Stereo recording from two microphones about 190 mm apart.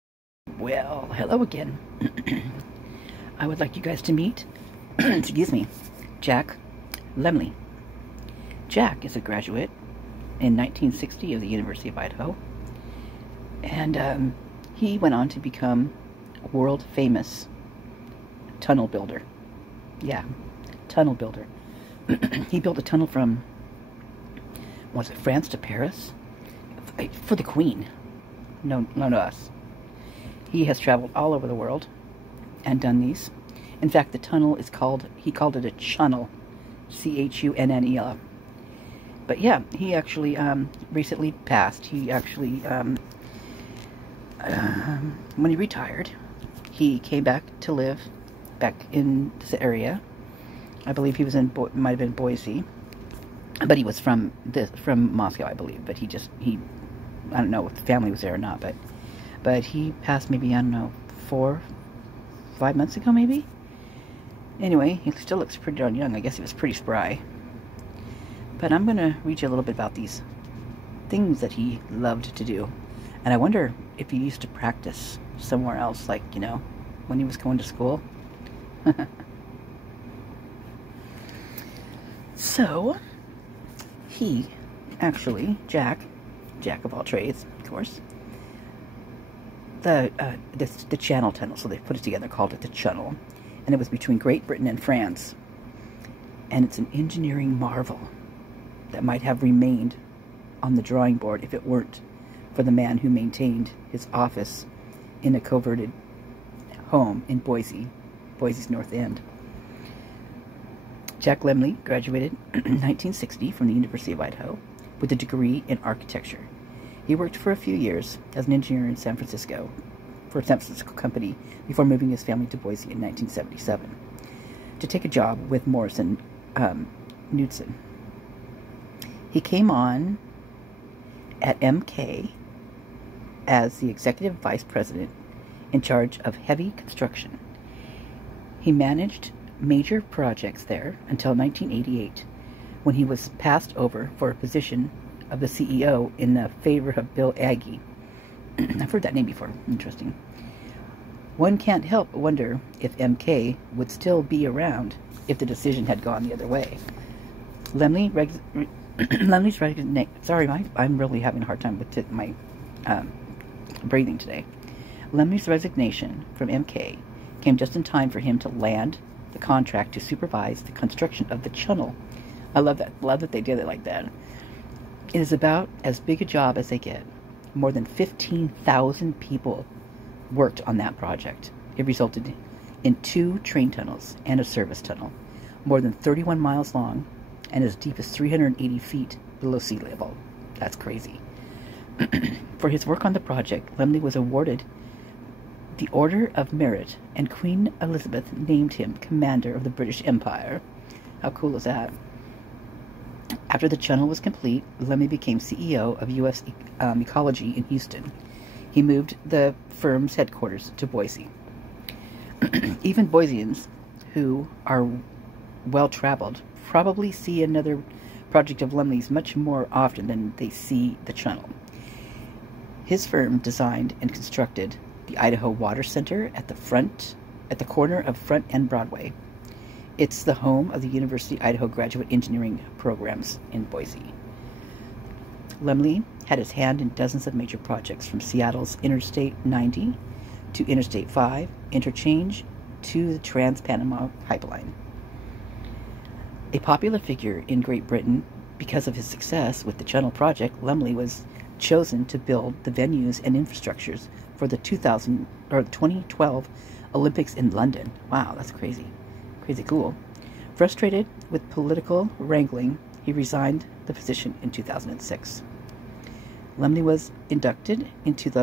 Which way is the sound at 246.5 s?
10° right (ahead or behind).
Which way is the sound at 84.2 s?
25° right (ahead or behind).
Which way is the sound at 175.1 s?
10° right (ahead or behind).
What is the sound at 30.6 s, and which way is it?
Speech, 30° right (ahead or behind).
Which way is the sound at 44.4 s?
10° right (ahead or behind).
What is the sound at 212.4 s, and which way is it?
Speech, 10° right (ahead or behind).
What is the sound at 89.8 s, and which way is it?
Speech, 15° right (ahead or behind).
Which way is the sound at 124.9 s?
15° right (ahead or behind).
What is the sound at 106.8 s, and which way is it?
Speech, 15° right (ahead or behind).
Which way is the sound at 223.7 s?
15° right (ahead or behind).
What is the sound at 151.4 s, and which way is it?
Speech, 15° right (ahead or behind).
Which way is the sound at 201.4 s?
15° right (ahead or behind).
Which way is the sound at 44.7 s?
5° right (ahead or behind).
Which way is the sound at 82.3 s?
10° right (ahead or behind).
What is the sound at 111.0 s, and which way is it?
Speech, 10° right (ahead or behind).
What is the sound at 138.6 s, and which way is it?
Speech, 10° right (ahead or behind).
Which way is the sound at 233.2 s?
10° right (ahead or behind).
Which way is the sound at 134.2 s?
15° right (ahead or behind).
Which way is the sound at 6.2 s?
10° right (ahead or behind).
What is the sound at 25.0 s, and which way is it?
Speech, 5° right (ahead or behind).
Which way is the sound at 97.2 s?
10° right (ahead or behind).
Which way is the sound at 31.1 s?
5° right (ahead or behind).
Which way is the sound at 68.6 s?
5° right (ahead or behind).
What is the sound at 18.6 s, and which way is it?
Speech, 5° right (ahead or behind).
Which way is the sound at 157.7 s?
10° right (ahead or behind).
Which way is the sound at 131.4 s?
15° right (ahead or behind).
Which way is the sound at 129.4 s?
15° right (ahead or behind).